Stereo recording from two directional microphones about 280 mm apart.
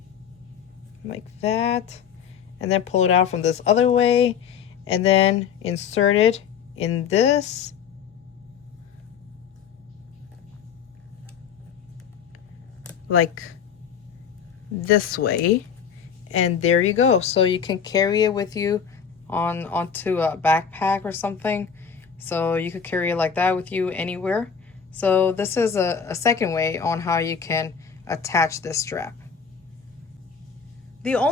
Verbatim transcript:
like that, and then pull it out from this other way, and then insert it in this. Like this way, and there you go. So you can carry it with you on onto a backpack or something. So you could carry it like that with you anywhere. So this is a, a second way on how you can attach this strap. The only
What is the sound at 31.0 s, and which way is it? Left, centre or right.
Speech, centre.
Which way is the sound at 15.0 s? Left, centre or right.
Left.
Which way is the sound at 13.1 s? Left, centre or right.
Left.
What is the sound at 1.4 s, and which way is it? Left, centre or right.
Speech, left.